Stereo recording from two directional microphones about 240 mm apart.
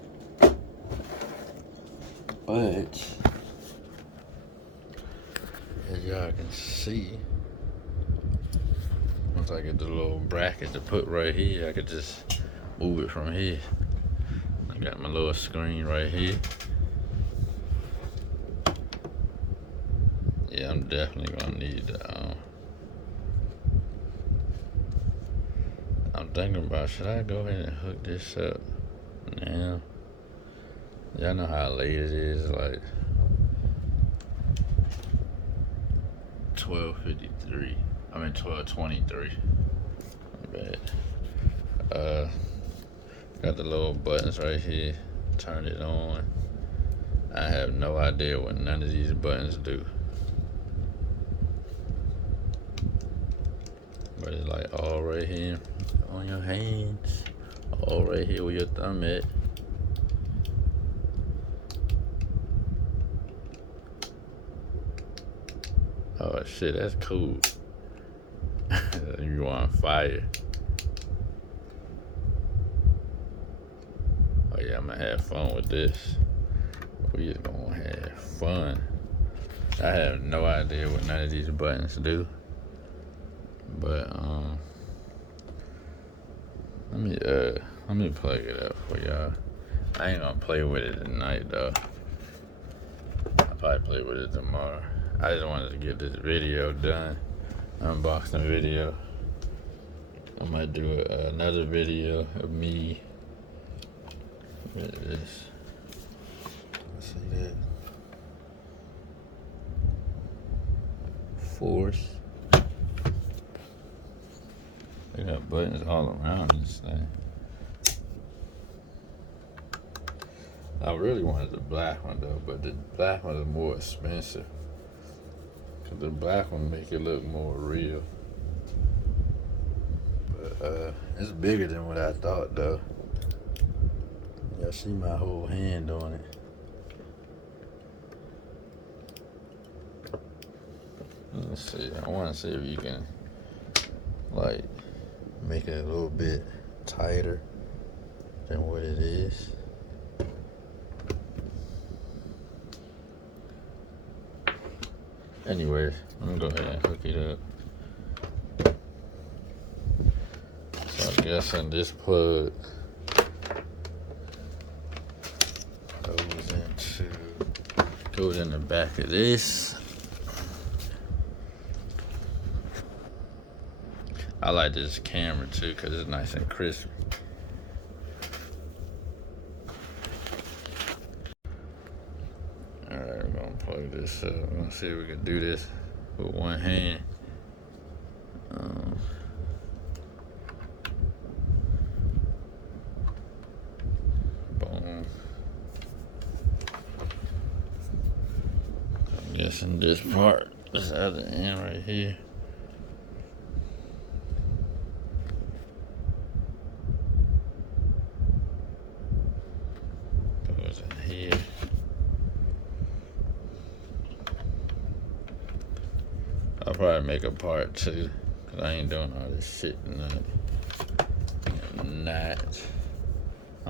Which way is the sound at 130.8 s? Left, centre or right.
Centre.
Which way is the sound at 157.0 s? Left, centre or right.
Centre.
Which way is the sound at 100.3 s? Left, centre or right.
Right.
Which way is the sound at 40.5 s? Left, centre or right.
Centre.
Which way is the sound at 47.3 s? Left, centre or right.
Centre.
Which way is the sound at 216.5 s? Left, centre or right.
Centre.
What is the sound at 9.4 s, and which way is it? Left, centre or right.
Speech, centre.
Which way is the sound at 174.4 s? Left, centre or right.
Centre.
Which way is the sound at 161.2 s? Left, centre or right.
Centre.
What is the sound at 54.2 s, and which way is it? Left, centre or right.
Speech, centre.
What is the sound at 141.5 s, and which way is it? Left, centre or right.
Speech, centre.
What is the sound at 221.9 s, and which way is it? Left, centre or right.
Speech, centre.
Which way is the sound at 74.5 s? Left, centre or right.
Centre.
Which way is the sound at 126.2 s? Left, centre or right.
Centre.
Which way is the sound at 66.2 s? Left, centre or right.
Centre.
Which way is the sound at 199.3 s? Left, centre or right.
Right.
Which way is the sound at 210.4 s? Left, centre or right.
Centre.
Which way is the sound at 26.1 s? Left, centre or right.
Centre.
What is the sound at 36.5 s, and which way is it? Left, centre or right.
Speech, centre.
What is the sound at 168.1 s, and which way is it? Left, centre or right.
Speech, centre.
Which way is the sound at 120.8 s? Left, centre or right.
Centre.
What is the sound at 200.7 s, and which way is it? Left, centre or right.
Speech, centre.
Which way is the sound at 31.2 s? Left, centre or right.
Centre.